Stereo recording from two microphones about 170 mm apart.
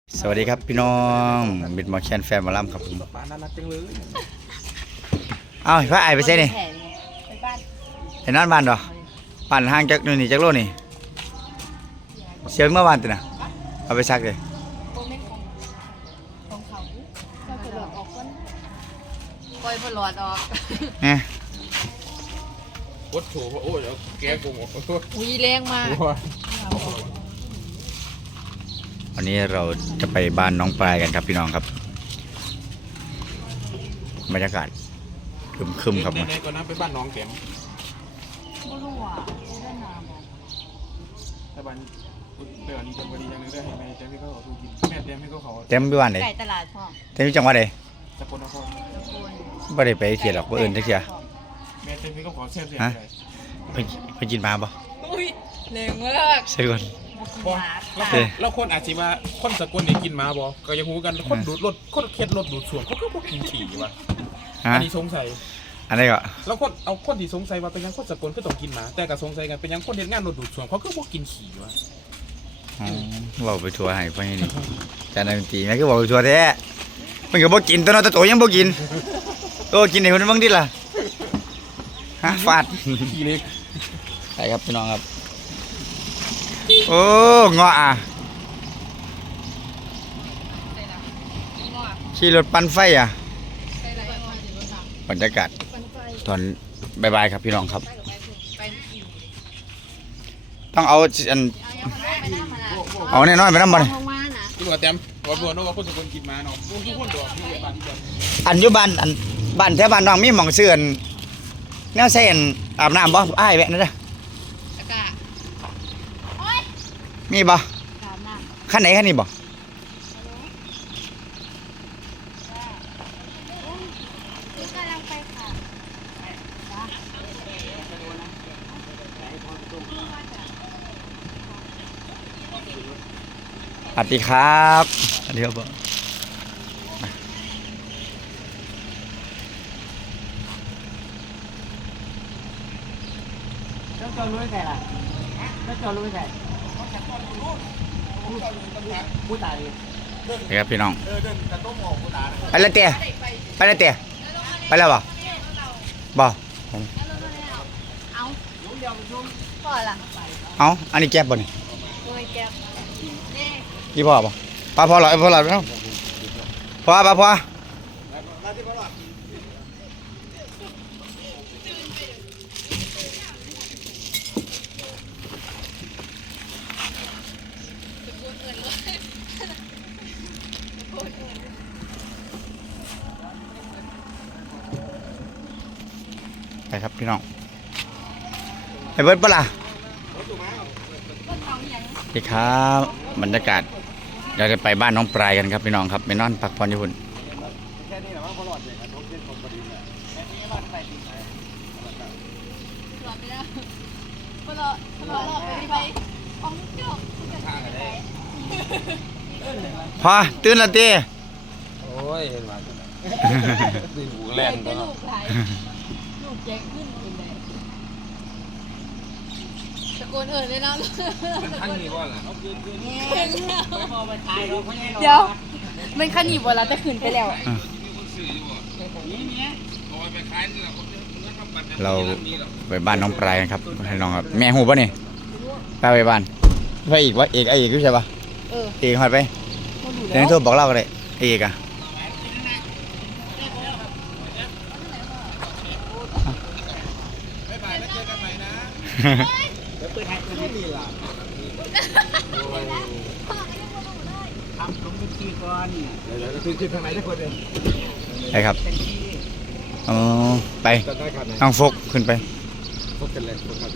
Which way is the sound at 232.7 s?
10° left (ahead or behind).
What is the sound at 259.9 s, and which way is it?
Speech, 25° left (ahead or behind).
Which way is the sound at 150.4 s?
5° left (ahead or behind).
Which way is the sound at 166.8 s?
15° left (ahead or behind).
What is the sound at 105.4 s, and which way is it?
Speech, 55° left (ahead or behind).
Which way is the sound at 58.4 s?
50° left (ahead or behind).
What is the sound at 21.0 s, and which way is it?
Speech, 10° left (ahead or behind).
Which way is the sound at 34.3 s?
15° left (ahead or behind).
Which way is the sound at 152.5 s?
20° left (ahead or behind).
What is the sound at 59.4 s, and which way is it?
Speech, 35° left (ahead or behind).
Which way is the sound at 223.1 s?
45° right (ahead or behind).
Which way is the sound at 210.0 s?
10° left (ahead or behind).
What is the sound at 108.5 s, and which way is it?
Speech, 30° left (ahead or behind).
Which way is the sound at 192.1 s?
15° left (ahead or behind).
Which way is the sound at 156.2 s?
15° left (ahead or behind).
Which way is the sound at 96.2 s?
35° left (ahead or behind).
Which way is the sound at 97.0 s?
5° left (ahead or behind).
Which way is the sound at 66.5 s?
30° left (ahead or behind).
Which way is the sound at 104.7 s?
70° left (ahead or behind).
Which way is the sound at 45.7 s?
20° left (ahead or behind).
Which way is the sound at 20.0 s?
10° right (ahead or behind).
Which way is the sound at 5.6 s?
10° left (ahead or behind).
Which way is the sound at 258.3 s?
15° left (ahead or behind).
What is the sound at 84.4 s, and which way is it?
Speech, 25° left (ahead or behind).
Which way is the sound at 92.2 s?
15° left (ahead or behind).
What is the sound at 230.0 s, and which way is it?
Speech, 70° left (ahead or behind).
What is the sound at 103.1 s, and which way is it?
Speech, 20° left (ahead or behind).